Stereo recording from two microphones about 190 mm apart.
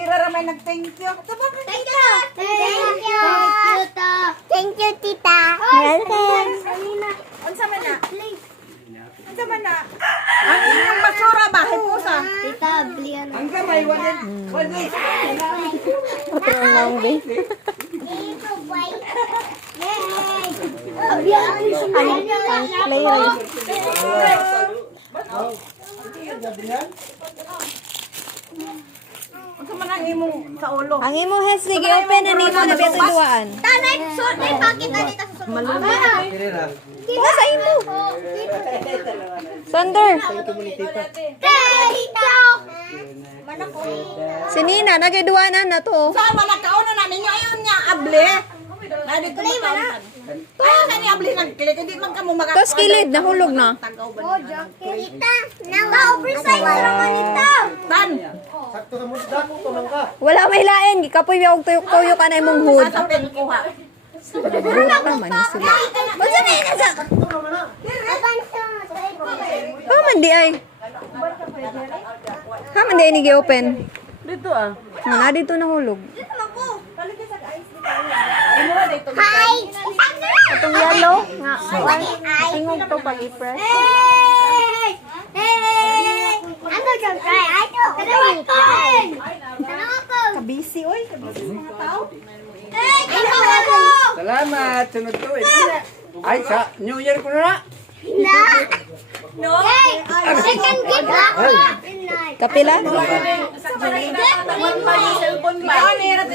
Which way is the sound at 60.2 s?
45° left (ahead or behind).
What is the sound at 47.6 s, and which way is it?
A woman's voice, 20° right (ahead or behind).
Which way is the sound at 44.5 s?
60° left (ahead or behind).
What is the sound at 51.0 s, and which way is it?
A woman's voice, 20° right (ahead or behind).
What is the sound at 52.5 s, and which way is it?
A woman's voice, 40° left (ahead or behind).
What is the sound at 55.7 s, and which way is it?
A child's voice, centre (ahead or behind).